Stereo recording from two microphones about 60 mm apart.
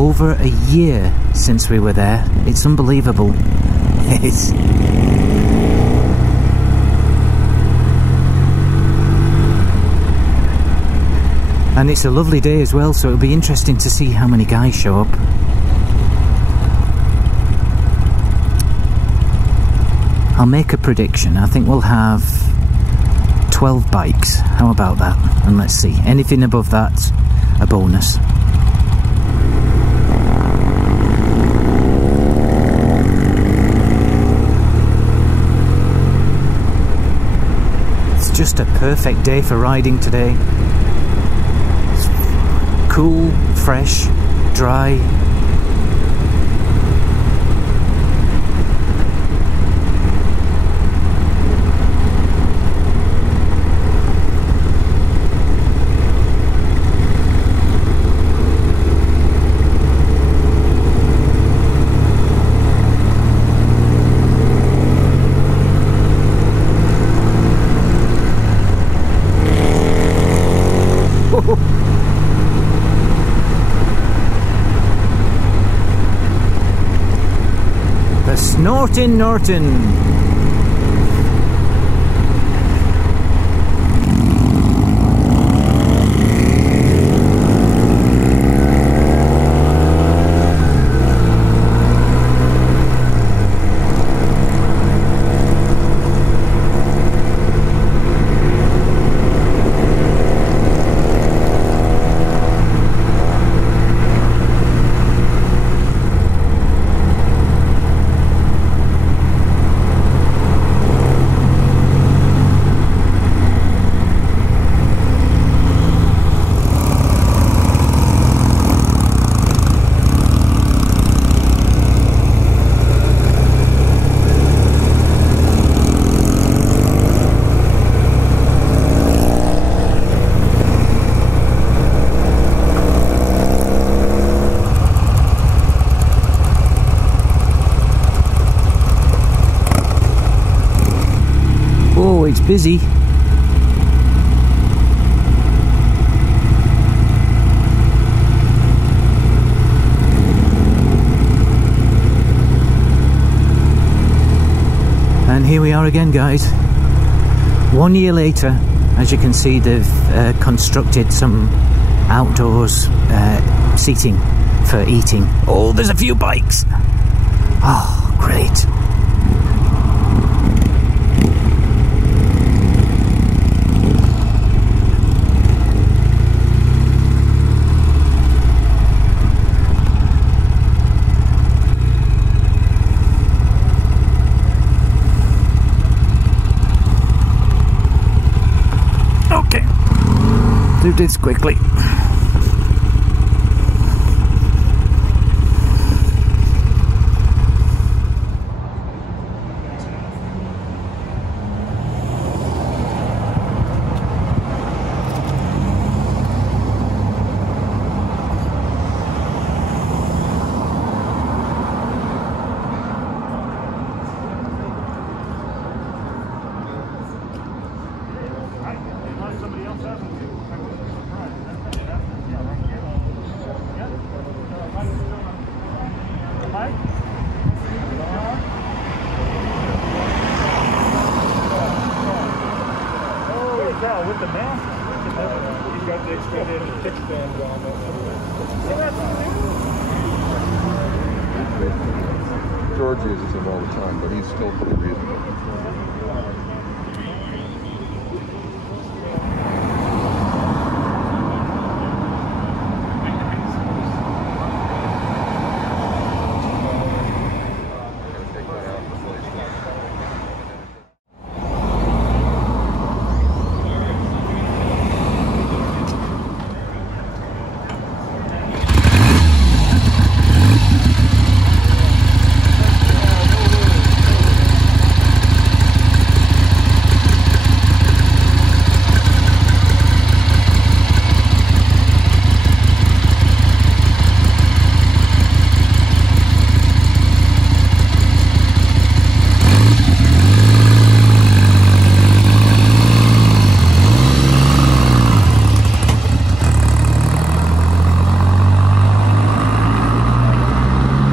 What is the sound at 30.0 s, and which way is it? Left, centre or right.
Vehicle, left.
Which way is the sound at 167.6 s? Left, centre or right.
Right.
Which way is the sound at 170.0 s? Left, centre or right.
Left.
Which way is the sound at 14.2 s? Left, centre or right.
Right.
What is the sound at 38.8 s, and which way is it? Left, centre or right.
Speech, right.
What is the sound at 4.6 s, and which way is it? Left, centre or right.
Vehicle, left.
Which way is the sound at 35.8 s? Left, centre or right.
Left.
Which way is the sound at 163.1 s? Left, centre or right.
Right.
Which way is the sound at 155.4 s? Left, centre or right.
Right.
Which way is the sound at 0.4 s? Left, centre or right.
Right.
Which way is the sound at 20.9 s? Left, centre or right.
Right.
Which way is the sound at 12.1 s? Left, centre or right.
Right.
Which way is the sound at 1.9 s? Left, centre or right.
Right.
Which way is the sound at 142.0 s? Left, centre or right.
Right.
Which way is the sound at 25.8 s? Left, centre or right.
Right.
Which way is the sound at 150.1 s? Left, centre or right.
Left.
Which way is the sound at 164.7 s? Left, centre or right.
Right.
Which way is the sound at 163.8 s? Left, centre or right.
Right.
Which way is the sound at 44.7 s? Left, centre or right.
Right.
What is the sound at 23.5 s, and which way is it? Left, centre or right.
Speech, right.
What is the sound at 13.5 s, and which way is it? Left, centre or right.
Speech, right.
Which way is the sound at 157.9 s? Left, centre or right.
Right.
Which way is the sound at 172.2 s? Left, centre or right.
Left.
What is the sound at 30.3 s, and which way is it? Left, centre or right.
Vehicle, centre.